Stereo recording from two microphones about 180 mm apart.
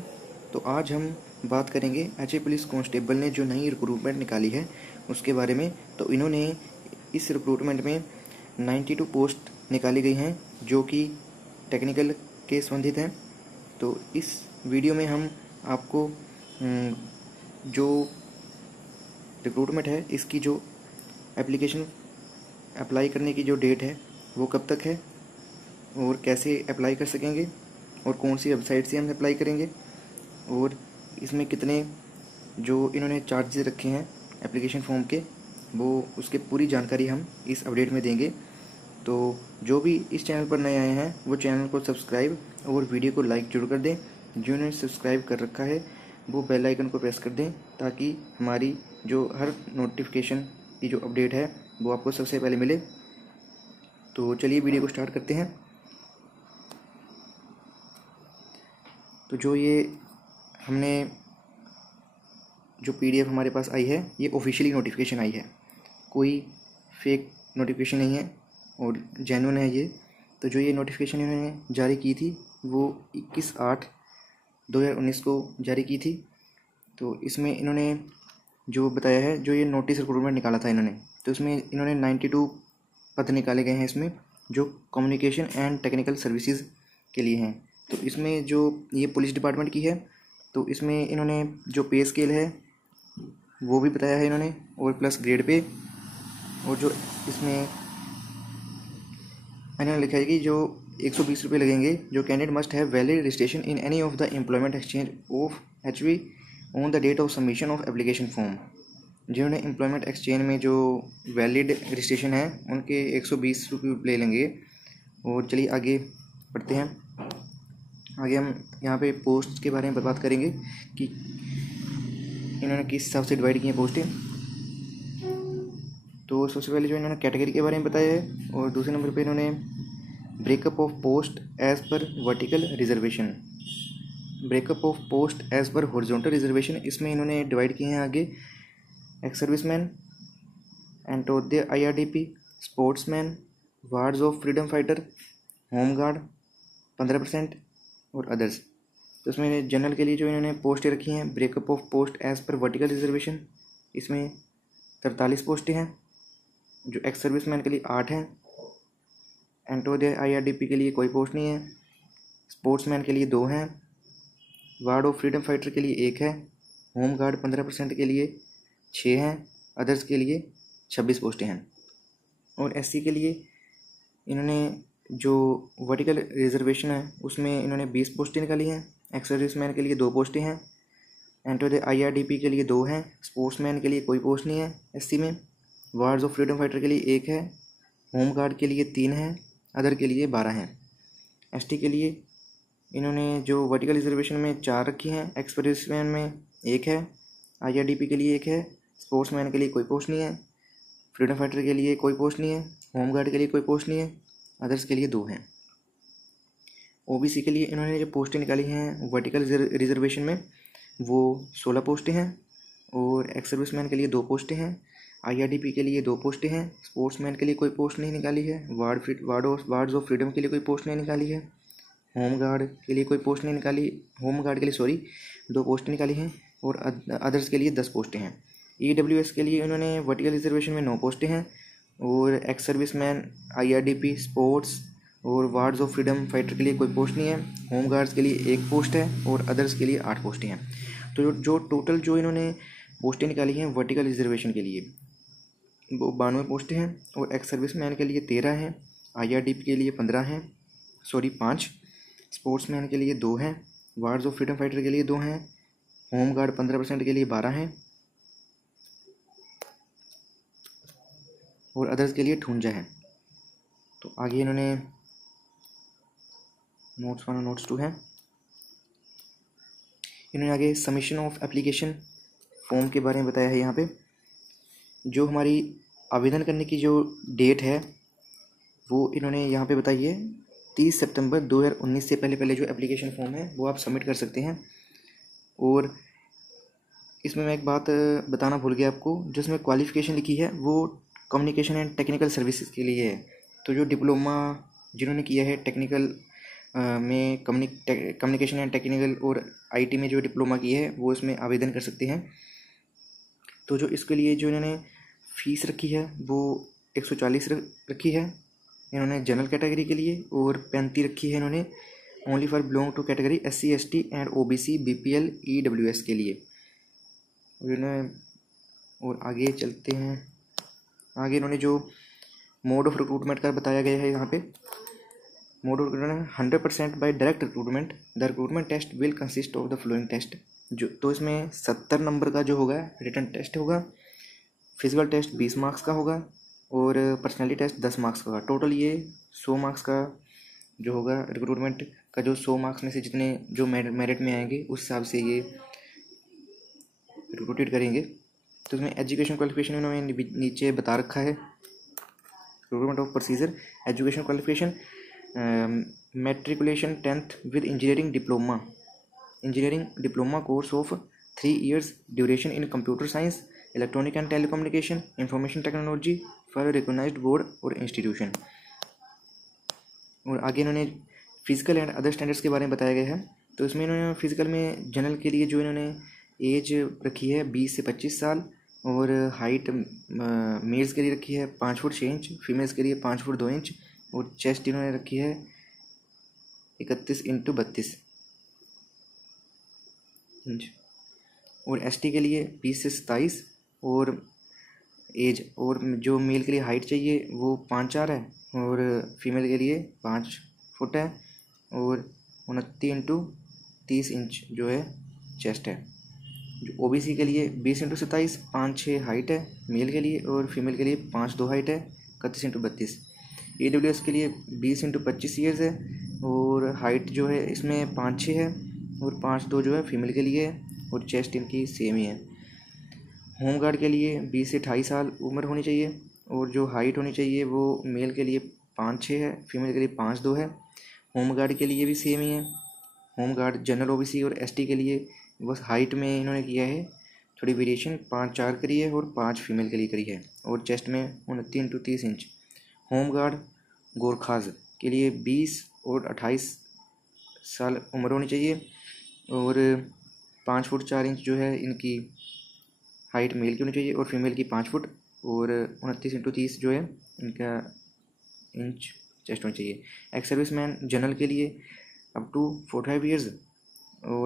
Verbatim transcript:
तो आज हम बात करेंगे एच ए पुलिस कांस्टेबल ने जो नई रिक्रूटमेंट निकाली है उसके बारे में। तो इन्होंने इस रिक्रूटमेंट में बानवे पोस्ट निकाली गई हैं जो कि टेक्निकल के संबंधित हैं। तो इस वीडियो में हम आपको जो रिक्रूटमेंट है इसकी जो एप्लीकेशन अप्लाई करने की जो डेट है वो कब तक है और कैसे अप्लाई कर सकेंगे और कौन सी वेबसाइट से हम अप्लाई करेंगे और इसमें कितने जो इन्होंने चार्जेस रखे हैं एप्लीकेशन फॉर्म के वो उसके पूरी जानकारी हम इस अपडेट में देंगे। तो जो भी इस चैनल पर नए आए हैं वो चैनल को सब्सक्राइब और वीडियो को लाइक जरूर कर दें। जिन्होंने सब्सक्राइब कर रखा है वो बेल आइकन को प्रेस कर दें ताकि हमारी जो हर नोटिफिकेशन की जो अपडेट है वो आपको सबसे पहले मिले। तो चलिए वीडियो को स्टार्ट करते हैं। तो जो ये हमने जो पीडीएफ हमारे पास आई है ये ऑफिशियली नोटिफिकेशन आई है, कोई फेक नोटिफिकेशन नहीं है और जेन्युइन है ये। तो जो ये नोटिफिकेशन इन्होंने जारी की थी वो इक्कीस आठ दो हज़ार उन्नीस को जारी की थी। तो इसमें इन्होंने जो बताया है, जो ये नोटिस रिक्रूटमेंट निकाला था इन्होंने, तो इसमें इन्होंने बानवे पद निकाले गए हैं इसमें जो कम्युनिकेशन एंड टेक्निकल सर्विसेज के लिए हैं। तो इसमें जो ये पुलिस डिपार्टमेंट की है तो इसमें इन्होंने जो पे स्केल है वो भी बताया है इन्होंने और प्लस ग्रेड पे, और जो इसमें इन्होंने लिखा है कि जो एक सौ बीस रुपये लगेंगे जो candidate must have valid registration in any of the employment exchange of H we on the date of submission of application form. जिन्होंने एम्प्लॉयमेंट एक्सचेंज में जो वैलिड रजिस्ट्रेशन है उनके एक सौ बीस रुपये ले लेंगे। और चलिए आगे बढ़ते हैं। आगे हम यहाँ पे पोस्ट के बारे में बात करेंगे कि इन्होंने किस हिसाब से डिवाइड की हैं पोस्टें। तो सबसे पहले जो इन्होंने कैटेगरी के बारे में बताया है और दूसरे नंबर पे इन्होंने breakup of post as per vertical reservation, breakup of post as per horizontal reservation, इसमें इन्होंने डिवाइड किए हैं आगे ex serviceman, Antyodaya I R D P, sportsman, wards of freedom fighter, home guard पंद्रह परसेंट और अदर्स। तो इसमें जनरल के लिए जो इन्होंने पोस्टें रखी हैं breakup of post as per vertical reservation, इसमें तरतालीस पोस्टें हैं। जो एक्स सर्विसमैन के लिए आठ हैं, Antyodaya I R D P के लिए कोई पोस्ट नहीं है, स्पोर्ट्समैन के लिए दो हैं, वार्ड ऑफ फ्रीडम फाइटर के लिए एक है, होम गार्ड पंद्रह परसेंट के लिए छः हैं, अदर्स के लिए छब्बीस पोस्टें हैं। और एस सी के लिए इन्होंने जो वर्टिकल रिजर्वेशन है उसमें इन्होंने बीस पोस्टें निकाली हैं, एक्स सर्विसमैन के लिए दो पोस्टें हैं, Antyodaya I R D P के लिए दो हैं, स्पोर्ट्समैन के लिए कोई पोस्ट नहीं है एससी में, वार्ड्स ऑफ फ्रीडम फाइटर के लिए एक है, होम गार्ड के लिए तीन हैं, अदर के लिए बारह हैं। एसटी के लिए इन्होंने जो वर्टिकल रिजर्वेशन में चार रखी हैं, एक्स सर्विसमैन में एक है, आई आर डी पी के लिए एक है, स्पोर्ट्समैन के लिए कोई पोस्ट नहीं है, फ्रीडम फाइटर के लिए कोई पोस्ट नहीं है, होम गार्ड के लिए कोई पोस्ट नहीं है, अदर्स के लिए दो हैं। ओबीसी के लिए इन्होंने जो पोस्टें निकाली हैं वर्टिकल रिजर्वेशन में वो सोलह पोस्टें हैं और एक्स सर्विसमैन के लिए दो पोस्टें हैं, आईआरडीपी के लिए दो पोस्टें हैं, स्पोर्ट्समैन के लिए कोई पोस्ट नहीं निकाली है, ward ward of wards of freedom के लिए कोई पोस्ट नहीं निकाली है, होम गार्ड के लिए कोई पोस्ट नहीं निकाली होम गार्ड के लिए सॉरी दो पोस्टें निकाली हैं और अदर्स के लिए दस पोस्टें हैं। ईडब्ल्यूएस के लिए इन्होंने वर्टिकल रिजर्वेशन में नौ पोस्टें हैं और एक्स सर्विसमैन, आईआरडीपी, स्पोर्ट्स और वार्ड्स ऑफ फ्रीडम फाइटर के लिए कोई पोस्ट नहीं है, होम गार्ड्स के लिए एक पोस्ट है और अदर्स के लिए आठ पोस्टें हैं। तो जो टोटल जो इन्होंने पोस्टें निकाली हैं वर्टिकल रिजर्वेशन के लिए वो बानवे पोस्टें हैं, और एक्स सर्विस मैन के लिए तेरह हैं, आई आर डी पी के लिए पंद्रह हैं, सॉरी पाँच, स्पोर्ट्स मैन के लिए दो हैं, वार्स ऑफ फ्रीडम फाइटर के लिए दो हैं, होम गार्ड पंद्रह परसेंट के लिए बारह हैं, और अदर्स के लिए ठुंजा है। तो आगे इन्होंने नोट्स वन और नोट्स टू है। इन्होंने आगे सबमिशन ऑफ एप्लीकेशन फॉर्म के बारे में बताया है। यहाँ पे जो हमारी आवेदन करने की जो डेट है वो इन्होंने यहाँ पे बताई है तीस सितंबर दो हज़ार उन्नीस से पहले पहले जो एप्लीकेशन फॉर्म है वो आप सबमिट कर सकते हैं। और इसमें मैं एक बात बताना भूल गया आपको, जिसमें क्वालिफ़िकेशन लिखी है वो कम्युनिकेशन एंड टेक्निकल सर्विसेज के लिए है। तो जो डिप्लोमा जिन्होंने किया है टेक्निकल में कम्युनिकेशन एंड टेक्निकल और आईटी में जो डिप्लोमा किया है वो इसमें आवेदन कर सकते हैं। तो जो इसके लिए जो इन्होंने फ़ीस रखी है वो एक सौ चालीस रखी है इन्होंने जनरल कैटेगरी के लिए, और पैंतीस रखी है इन्होंने only for belong two category S C S T and O B C B P L E W S के लिए। और इन्होंने और आगे चलते हैं, आगे इन्होंने जो मोड ऑफ रिक्रूटमेंट का बताया गया है यहाँ पे, mode of recruitment hundred percent by direct recruitment, the recruitment test will consist of the flowing test. जो तो इसमें सत्तर नंबर का जो होगा रिटन टेस्ट होगा, फिजिकल टेस्ट बीस मार्क्स का होगा, और पर्सनैलिटी टेस्ट दस मार्क्स का होगा। टोटल ये सौ मार्क्स का जो होगा रिक्रूटमेंट का, जो सौ मार्क्स में से जितने जो मेरिट में आएंगे उस हिसाब से ये रिक्रूटेड करेंगे। तो इसमें एजुकेशन क्वालिफिकेशन उन्होंने नीचे बता रखा है। Recruitment of procedure, education qualification matriculation tenth with engineering diploma, engineering diploma course of three years duration in computer science, electronic and telecommunication, information technology for recognised board और institution. और आगे इन्होंने physical and other standards के बारे में बताया गया है। तो इसमें इन्होंने फिजिकल में जनरल के लिए जो इन्होंने एज रखी है बीस से पच्चीस साल, और हाइट मेल्स के लिए रखी है पाँच फुट छः इंच, फीमेल्स के लिए पाँच फुट दो इंच, और चेस्ट इन्होंने रखी है इकतीस इंटू बत्तीस इंच, और एसटी के लिए बीस से सत्ताईस, और एज और जो मेल के लिए हाइट चाहिए वो पाँच चार है, और फीमेल के लिए पाँच फुट है, और उनतीस इंटू तीस इंच जो है चेस्ट है। जो ओबीसी के लिए बीस इंटू सत्ताईस, पाँच छः हाइट है मेल के लिए, और फीमेल के लिए पाँच दो हाइट है, इकतीस इंटू बत्तीस। ई डब्ल्यू एस के लिए बीस इंटू पच्चीस ईयर्स है, और हाइट जो है इसमें पाँच छः है, और पाँच दो जो है फीमेल के लिए है, और चेस्ट इनकी सेम ही है। होम गार्ड के लिए बीस से अट्ठाईस साल उम्र होनी चाहिए, और जो हाइट होनी चाहिए वो मेल के लिए पाँच छः है, फीमेल के लिए पाँच दो है। होम गार्ड के लिए भी सेम ही है। होम गार्ड जनरल ओबीसी और एसटी के लिए बस हाइट में इन्होंने किया है थोड़ी वेरिएशन, पाँच चार करी है और पाँच फीमेल के लिए करी है, और चेस्ट में उनतीस इंटू तीस इंच। होम गार्ड गोरखाज के लिए बीस और अट्ठाईस साल उम्र होनी चाहिए, और पाँच फुट चार इंच जो है इनकी हाइट मेल की होनी चाहिए, और फीमेल की पाँच फुट और उनतीस इंटू तीस जो है इनका इंच चेस्ट होनी चाहिए। एक्स सर्विस मैन जनरल के लिए up to forty five years, और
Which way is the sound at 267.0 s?
5° left (ahead or behind).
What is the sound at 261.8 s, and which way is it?
A man's voice, 5° right (ahead or behind).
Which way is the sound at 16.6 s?
5° right (ahead or behind).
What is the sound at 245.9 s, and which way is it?
Speech, 5° left (ahead or behind).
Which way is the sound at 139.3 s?
Centre (ahead or behind).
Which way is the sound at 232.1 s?
5° left (ahead or behind).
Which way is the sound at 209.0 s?
10° left (ahead or behind).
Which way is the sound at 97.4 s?
Centre (ahead or behind).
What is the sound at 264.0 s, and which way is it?
A man's voice, centre (ahead or behind).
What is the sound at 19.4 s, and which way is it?
Speech, 10° right (ahead or behind).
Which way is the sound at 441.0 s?
Centre (ahead or behind).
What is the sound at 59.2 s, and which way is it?
Speech, 15° left (ahead or behind).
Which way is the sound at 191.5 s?
10° left (ahead or behind).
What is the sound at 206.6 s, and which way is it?
Speech, 10° left (ahead or behind).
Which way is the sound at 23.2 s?
5° right (ahead or behind).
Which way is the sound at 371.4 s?
10° left (ahead or behind).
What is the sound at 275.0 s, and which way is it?
A man's voice, centre (ahead or behind).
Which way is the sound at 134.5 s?
Centre (ahead or behind).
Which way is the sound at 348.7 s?
Centre (ahead or behind).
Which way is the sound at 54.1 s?
10° right (ahead or behind).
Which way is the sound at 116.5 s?
Centre (ahead or behind).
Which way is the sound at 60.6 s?
Centre (ahead or behind).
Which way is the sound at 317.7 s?
5° right (ahead or behind).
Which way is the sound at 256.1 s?
5° right (ahead or behind).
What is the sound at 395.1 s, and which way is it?
Speech, 5° left (ahead or behind).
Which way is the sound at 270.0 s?
Centre (ahead or behind).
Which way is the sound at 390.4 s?
5° left (ahead or behind).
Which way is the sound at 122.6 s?
Centre (ahead or behind).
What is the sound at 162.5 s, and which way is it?
Speech, centre (ahead or behind).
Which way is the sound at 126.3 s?
5° left (ahead or behind).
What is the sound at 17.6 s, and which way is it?
Speech, 5° right (ahead or behind).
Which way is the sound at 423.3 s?
5° left (ahead or behind).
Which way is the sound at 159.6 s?
5° left (ahead or behind).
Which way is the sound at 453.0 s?
Centre (ahead or behind).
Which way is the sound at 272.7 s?
15° left (ahead or behind).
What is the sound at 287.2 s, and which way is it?
Speech, centre (ahead or behind).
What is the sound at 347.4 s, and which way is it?
Speech, centre (ahead or behind).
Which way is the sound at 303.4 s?
10° left (ahead or behind).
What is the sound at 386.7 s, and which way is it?
Speech, centre (ahead or behind).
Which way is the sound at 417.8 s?
Centre (ahead or behind).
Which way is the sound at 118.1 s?
5° left (ahead or behind).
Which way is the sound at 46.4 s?
10° right (ahead or behind).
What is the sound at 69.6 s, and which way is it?
Speech, 5° right (ahead or behind).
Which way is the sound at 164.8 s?
Centre (ahead or behind).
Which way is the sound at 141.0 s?
5° left (ahead or behind).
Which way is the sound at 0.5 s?
5° right (ahead or behind).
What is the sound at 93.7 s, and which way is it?
Speech, centre (ahead or behind).